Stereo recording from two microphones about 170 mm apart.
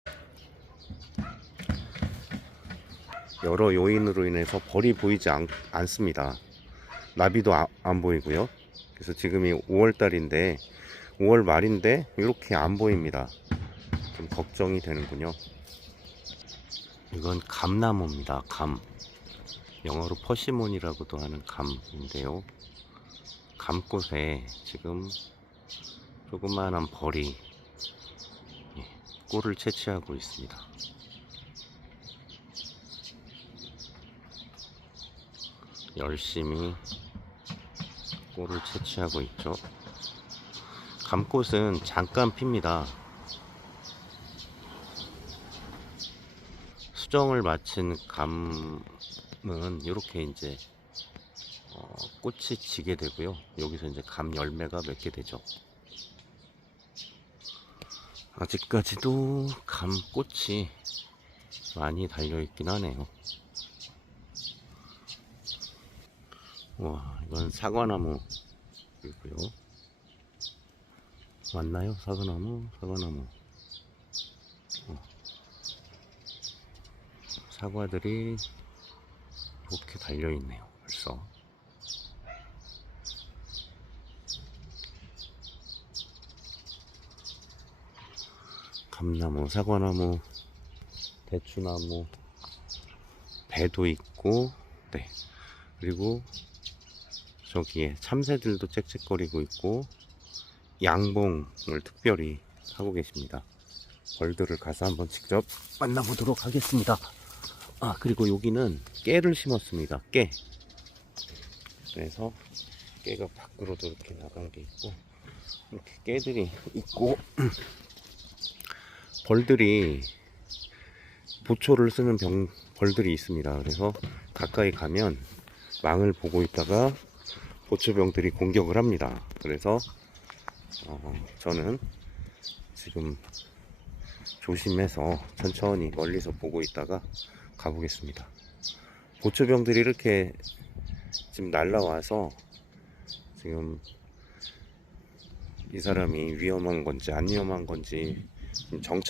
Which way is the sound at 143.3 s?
15° right (ahead or behind).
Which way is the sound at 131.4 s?
10° right (ahead or behind).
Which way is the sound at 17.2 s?
Centre (ahead or behind).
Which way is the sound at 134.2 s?
15° right (ahead or behind).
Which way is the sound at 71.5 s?
Centre (ahead or behind).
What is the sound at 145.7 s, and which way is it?
Speech, 10° right (ahead or behind).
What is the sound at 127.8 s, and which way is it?
Speech, 5° right (ahead or behind).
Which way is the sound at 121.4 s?
5° left (ahead or behind).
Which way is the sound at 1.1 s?
90° right.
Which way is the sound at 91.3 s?
20° left (ahead or behind).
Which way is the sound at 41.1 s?
Centre (ahead or behind).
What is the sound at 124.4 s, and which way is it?
Speech, 5° right (ahead or behind).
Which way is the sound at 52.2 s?
5° right (ahead or behind).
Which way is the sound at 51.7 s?
5° left (ahead or behind).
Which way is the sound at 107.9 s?
Centre (ahead or behind).